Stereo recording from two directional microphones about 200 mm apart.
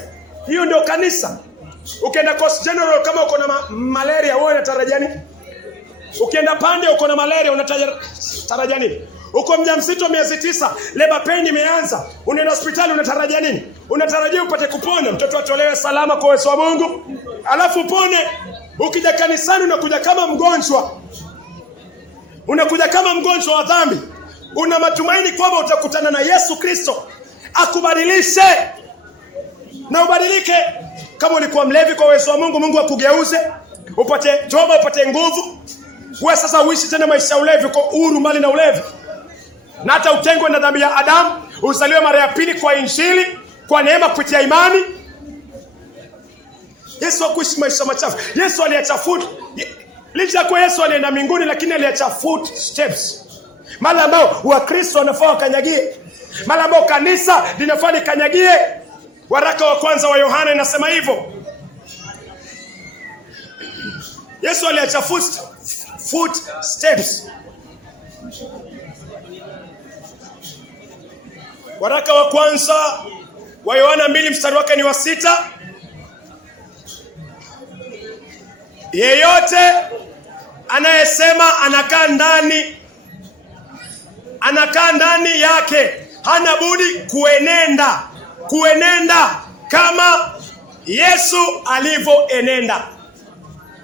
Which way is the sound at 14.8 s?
35° left (ahead or behind).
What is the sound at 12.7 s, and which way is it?
A man's voice, 35° left (ahead or behind).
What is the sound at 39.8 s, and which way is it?
A man's voice, centre (ahead or behind).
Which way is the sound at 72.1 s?
Centre (ahead or behind).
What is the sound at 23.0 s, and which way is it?
A man's voice, 30° left (ahead or behind).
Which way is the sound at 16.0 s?
10° right (ahead or behind).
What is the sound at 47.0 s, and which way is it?
A man's voice, centre (ahead or behind).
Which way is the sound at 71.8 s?
20° left (ahead or behind).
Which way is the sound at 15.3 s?
20° left (ahead or behind).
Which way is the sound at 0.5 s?
Centre (ahead or behind).